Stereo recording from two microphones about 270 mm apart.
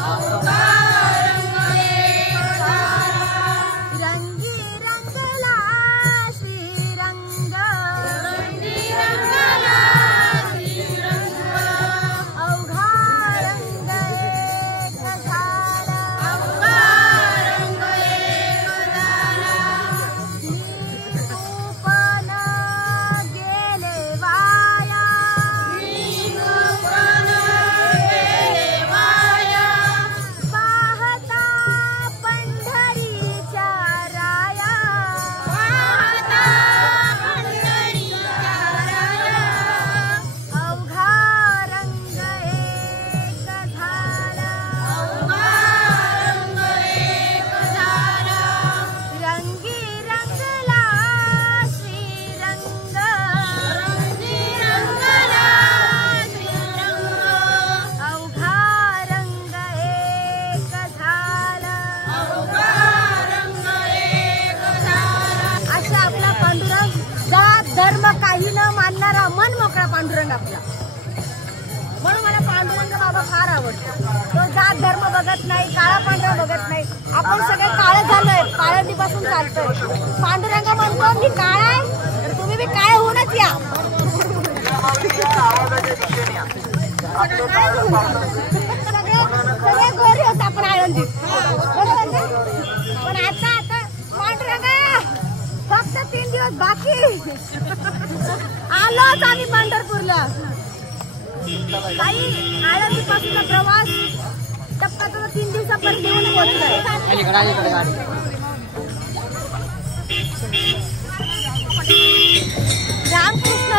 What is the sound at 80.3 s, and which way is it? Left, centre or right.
Speech, centre.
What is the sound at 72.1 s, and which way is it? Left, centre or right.
Music, left.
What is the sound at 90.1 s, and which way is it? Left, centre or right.
Music, centre.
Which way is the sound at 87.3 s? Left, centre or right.
Centre.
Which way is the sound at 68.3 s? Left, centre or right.
Centre.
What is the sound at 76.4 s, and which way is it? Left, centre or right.
Speech, centre.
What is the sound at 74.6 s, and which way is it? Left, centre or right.
Speech, centre.